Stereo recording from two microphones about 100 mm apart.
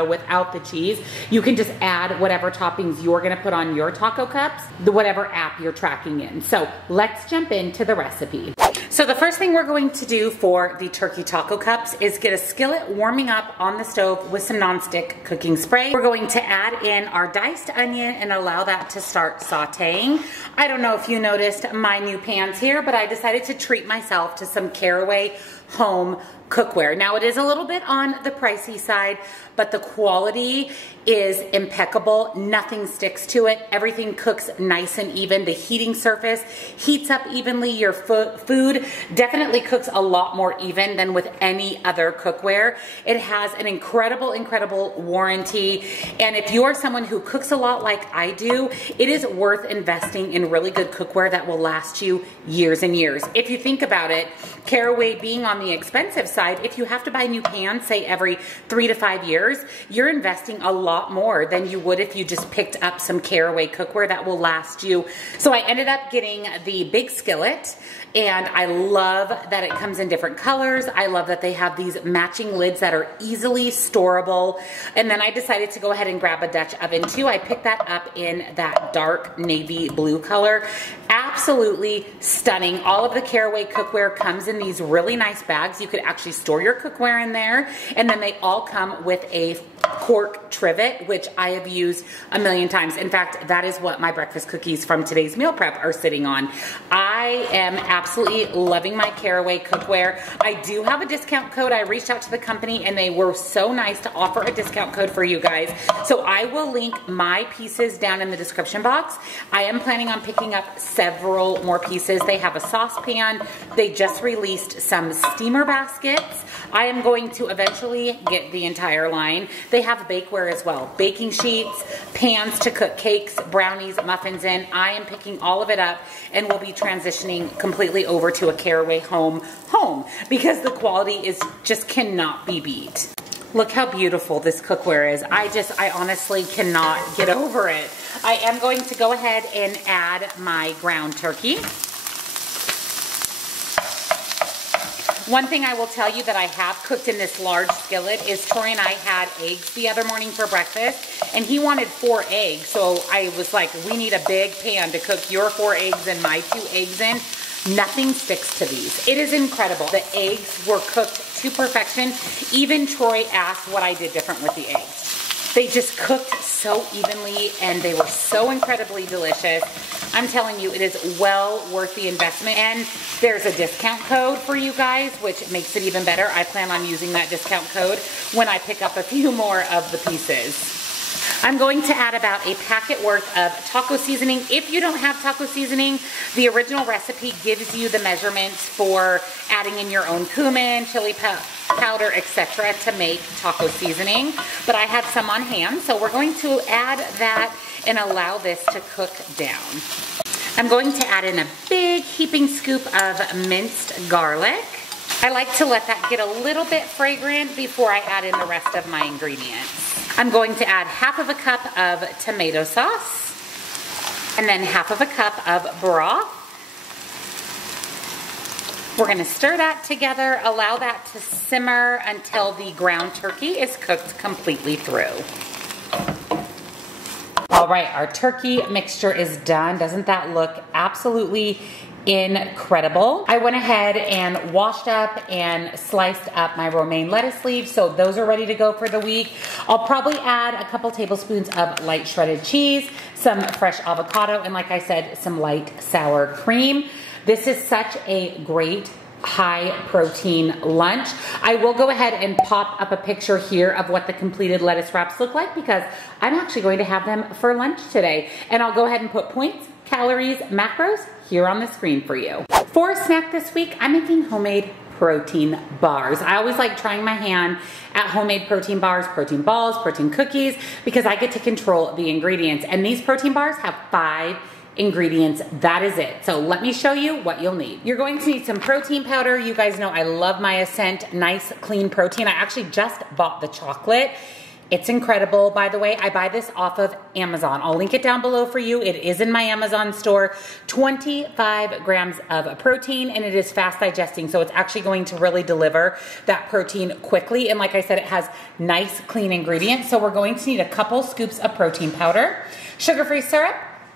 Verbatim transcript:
without the cheese. You can just add whatever toppings you're gonna put on your taco cups, the whatever app you're tracking in. So let's jump into the recipe. So the first thing we're going to do for the turkey taco cups is get a skillet warming up on the stove with some nonstick cooking spray. We're going to add in our diced onion and allow that to start sauteing. I don't know if you noticed my new pans here, but I decided to treat myself to some Caraway home cookware. Now it is a little bit on the pricey side, but the quality is impeccable. Nothing sticks to it. Everything cooks nice and even. The heating surface heats up evenly. Your food definitely cooks a lot more even than with any other cookware. It has an incredible, incredible warranty. And if you're someone who cooks a lot like I do, it is worth investing in really good cookware that will last you years and years. If you think about it, Caraway being on the expensive side, if you have to buy new pans, say every three to five years, you're investing a lot more than you would if you just picked up some Caraway cookware that will last you. So I ended up getting the big skillet, and I love that it comes in different colors. I love that they have these matching lids that are easily storable. And then I decided to go ahead and grab a Dutch oven too. I picked that up in that dark navy blue color. Absolutely stunning. All of the Caraway cookware comes in these really nice bags. You could actually store your cookware in there. And then they all come with a cork trivet, which I have used a million times. In fact, that is what my breakfast cookies from today's meal prep are sitting on. I am absolutely loving my Caraway cookware. I do have a discount code. I reached out to the company and they were so nice to offer a discount code for you guys. So I will link my pieces down in the description box. I am planning on picking up several more pieces. They have a saucepan. They just released some steamer baskets. I am going to eventually get the entire line. They have bakeware as well. Baking sheets, pans to cook cakes, brownies, muffins in. I am picking all of it up and will be transitioning completely over to a Caraway home home because the quality is just cannot be beat. Look how beautiful this cookware is. I just, I honestly cannot get over it. I am going to go ahead and add my ground turkey. One thing I will tell you that I have cooked in this large skillet is Troy and I had eggs the other morning for breakfast and he wanted four eggs. So I was like, we need a big pan to cook your four eggs and my two eggs in. Nothing sticks to these. It is incredible. The eggs were cooked to perfection. Even Troy asked what I did different with the eggs. They just cooked so evenly and they were so incredibly delicious. I'm telling you, it is well worth the investment. And there's a discount code for you guys, which makes it even better. I plan on using that discount code when I pick up a few more of the pieces. I'm going to add about a packet worth of taco seasoning. If you don't have taco seasoning, the original recipe gives you the measurements for adding in your own cumin, chili powder, et cetera to make taco seasoning. But I had some on hand, so we're going to add that and allow this to cook down. I'm going to add in a big heaping scoop of minced garlic. I like to let that get a little bit fragrant before I add in the rest of my ingredients. I'm going to add half of a cup of tomato sauce and then half of a cup of broth. We're going to stir that together, allow that to simmer until the ground turkey is cooked completely through. All right, our turkey mixture is done. Doesn't that look absolutely incredible? I went ahead and washed up and sliced up my romaine lettuce leaves, so those are ready to go for the week. I'll probably add a couple tablespoons of light shredded cheese, some fresh avocado, and like I said, some light sour cream. This is such a great high protein lunch. I will go ahead and pop up a picture here of what the completed lettuce wraps look like because I'm actually going to have them for lunch today. And I'll go ahead and put points, calories, macros here on the screen for you. For a snack this week, I'm making homemade protein bars. I always like trying my hand at homemade protein bars, protein balls, protein cookies, because I get to control the ingredients. And these protein bars have five ingredients. That is it. So let me show you what you'll need. You're going to need some protein powder. You guys know I love my Ascent nice clean protein. I actually just bought the chocolate. It's incredible, by the way. I buy this off of Amazon. I'll link it down below for you. It is in my Amazon store. twenty-five grams of protein, and it is fast digesting, so it's actually going to really deliver that protein quickly. And like I said, it has nice, clean ingredients. So we're going to need a couple scoops of protein powder, sugar-free syrup,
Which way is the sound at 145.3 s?
20° left (ahead or behind).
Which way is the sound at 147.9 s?
20° left (ahead or behind).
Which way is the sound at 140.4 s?
20° left (ahead or behind).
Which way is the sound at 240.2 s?
10° left (ahead or behind).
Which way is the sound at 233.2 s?
15° left (ahead or behind).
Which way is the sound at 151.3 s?
15° left (ahead or behind).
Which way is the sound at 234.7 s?
5° left (ahead or behind).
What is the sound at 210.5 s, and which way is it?
A woman's voice, 10° left (ahead or behind).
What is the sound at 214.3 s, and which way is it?
A woman's voice, 15° left (ahead or behind).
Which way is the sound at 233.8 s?
15° left (ahead or behind).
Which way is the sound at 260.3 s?
15° left (ahead or behind).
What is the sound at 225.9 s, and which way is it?
Stir, 10° right (ahead or behind).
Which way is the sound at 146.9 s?
20° left (ahead or behind).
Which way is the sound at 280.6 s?
Centre (ahead or behind).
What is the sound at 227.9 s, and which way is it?
A woman's voice, 5° left (ahead or behind).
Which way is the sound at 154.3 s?
20° left (ahead or behind).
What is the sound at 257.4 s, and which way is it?
A woman's voice, 15° left (ahead or behind).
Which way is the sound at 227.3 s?
Centre (ahead or behind).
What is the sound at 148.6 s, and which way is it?
Stir, 20° left (ahead or behind).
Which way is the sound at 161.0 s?
15° left (ahead or behind).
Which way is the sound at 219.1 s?
15° left (ahead or behind).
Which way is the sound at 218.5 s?
5° right (ahead or behind).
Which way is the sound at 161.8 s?
15° left (ahead or behind).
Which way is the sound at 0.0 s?
5° left (ahead or behind).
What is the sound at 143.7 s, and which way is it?
Stir, 5° right (ahead or behind).